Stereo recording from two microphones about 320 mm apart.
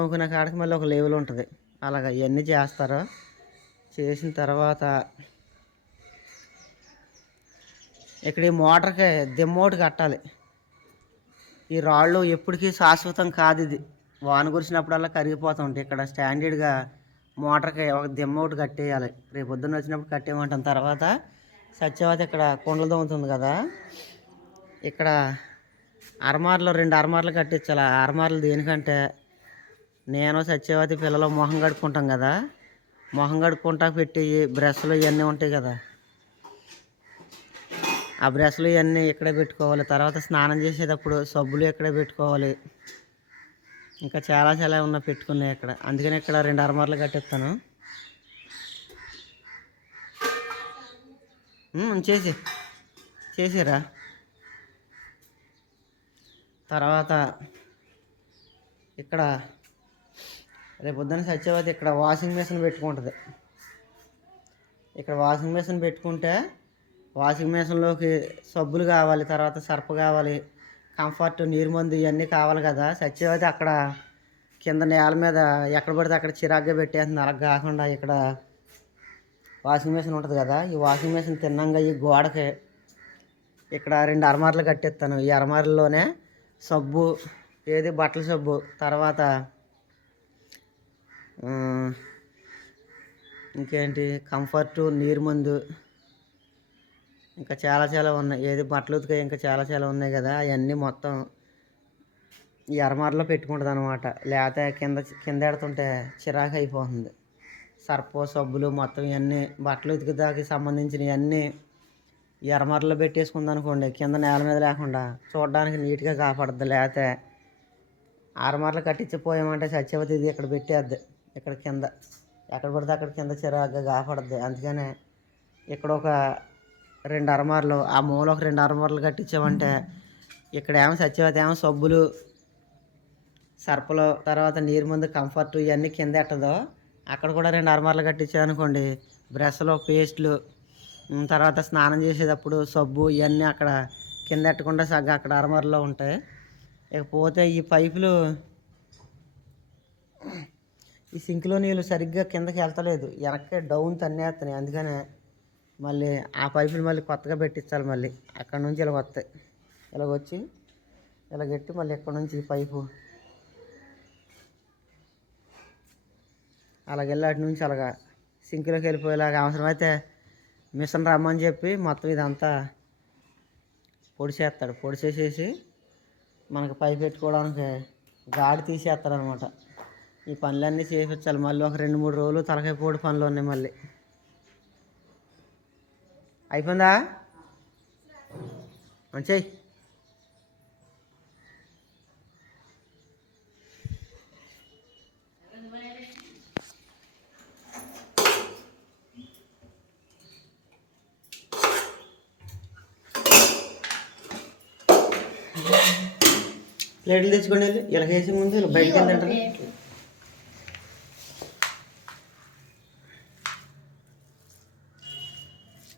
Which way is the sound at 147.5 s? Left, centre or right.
Left.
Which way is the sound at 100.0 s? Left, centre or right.
Left.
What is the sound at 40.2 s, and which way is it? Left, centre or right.
A man's voice, centre.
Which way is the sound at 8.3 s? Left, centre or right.
Centre.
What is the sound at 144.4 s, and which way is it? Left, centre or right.
Speech, centre.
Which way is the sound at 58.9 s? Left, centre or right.
Centre.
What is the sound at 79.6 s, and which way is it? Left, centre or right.
A man's voice, centre.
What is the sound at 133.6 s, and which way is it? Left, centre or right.
A man's voice, centre.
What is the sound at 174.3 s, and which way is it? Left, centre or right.
Speech, centre.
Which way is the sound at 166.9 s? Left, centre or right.
Centre.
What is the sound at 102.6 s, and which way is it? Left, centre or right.
Speech, centre.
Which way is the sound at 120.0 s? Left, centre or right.
Centre.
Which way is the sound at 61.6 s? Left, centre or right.
Centre.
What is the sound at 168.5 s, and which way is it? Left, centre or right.
Speech, centre.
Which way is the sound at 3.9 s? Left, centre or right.
Centre.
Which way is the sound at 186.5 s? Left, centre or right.
Centre.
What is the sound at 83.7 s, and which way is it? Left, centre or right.
A man's voice, centre.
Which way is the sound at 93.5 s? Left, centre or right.
Centre.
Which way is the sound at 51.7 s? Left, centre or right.
Centre.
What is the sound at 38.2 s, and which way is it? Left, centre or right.
A man's voice, centre.